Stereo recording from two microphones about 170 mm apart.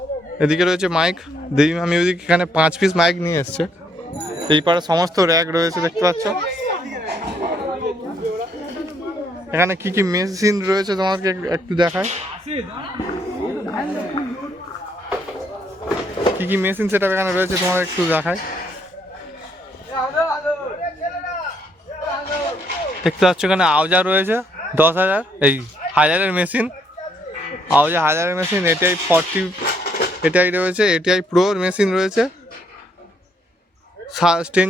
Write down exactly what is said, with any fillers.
এদিকে রয়েছে মাইক, দেবী মা মিউজিক এখানে পাঁচ পিস মাইক নিয়ে এসছে। এই পারে সমস্ত র্যাক রয়েছে দেখতে পাচ্ছ। এখানে কি কি মেশিন রয়েছে তোমাকে একটু দেখায়, কি কি মেশিন সেটা এখানে রয়েছে তোমার একটু দেখায়। দেখতে পাচ্ছ এখানে আওজা রয়েছে দশ হাজার, এই হাজারের মেশিন, আওজা হাজারের মেশিন, এটিআই ফর্টি এটিআই রয়েছে, এটিআই প্রোর মেশিন রয়েছে,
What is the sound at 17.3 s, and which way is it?
Speech, 15° right (ahead or behind).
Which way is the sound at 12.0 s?
35° right (ahead or behind).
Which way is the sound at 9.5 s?
15° right (ahead or behind).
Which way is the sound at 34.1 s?
5° right (ahead or behind).